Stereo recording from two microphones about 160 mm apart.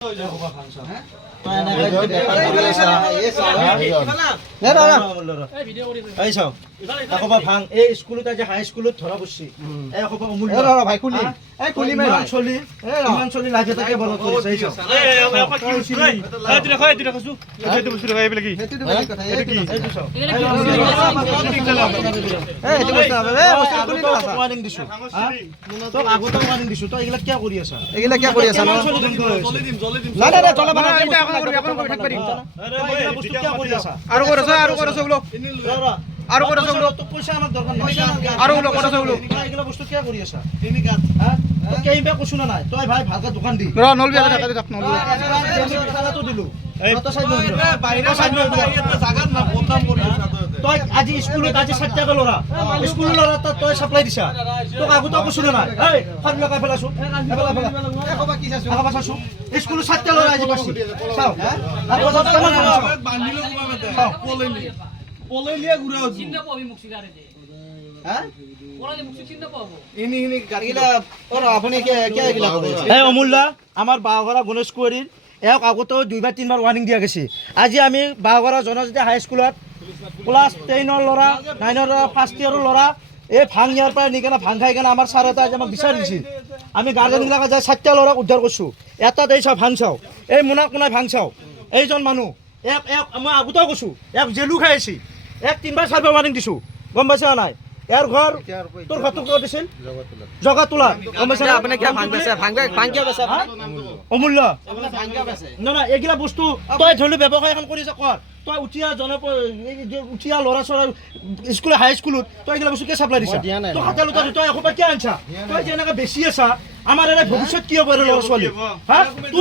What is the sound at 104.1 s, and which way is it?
A man's voice, 70° right (ahead or behind).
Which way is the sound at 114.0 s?
50° right (ahead or behind).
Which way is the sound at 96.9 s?
20° left (ahead or behind).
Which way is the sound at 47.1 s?
30° right (ahead or behind).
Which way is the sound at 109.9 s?
60° right (ahead or behind).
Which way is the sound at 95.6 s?
5° left (ahead or behind).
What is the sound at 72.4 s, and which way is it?
A man's voice, 40° right (ahead or behind).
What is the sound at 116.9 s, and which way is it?
A man's voice, 60° right (ahead or behind).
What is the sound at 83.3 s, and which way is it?
Speech, 75° right (ahead or behind).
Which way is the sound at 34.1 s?
Centre (ahead or behind).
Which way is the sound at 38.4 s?
5° right (ahead or behind).